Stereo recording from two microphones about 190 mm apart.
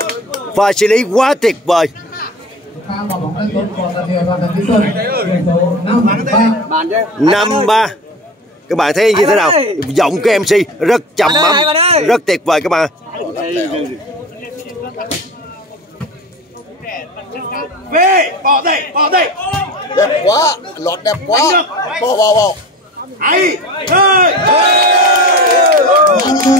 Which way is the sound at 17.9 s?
50° right (ahead or behind).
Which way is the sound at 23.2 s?
50° right (ahead or behind).